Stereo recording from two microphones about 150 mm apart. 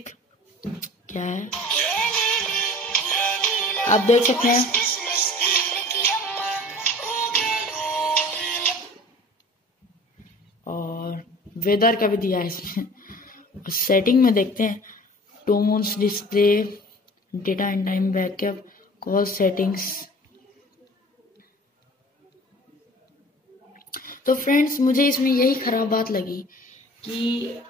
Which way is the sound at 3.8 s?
50° left (ahead or behind).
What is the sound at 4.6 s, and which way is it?
Music, 10° left (ahead or behind).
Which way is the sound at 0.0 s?
60° left (ahead or behind).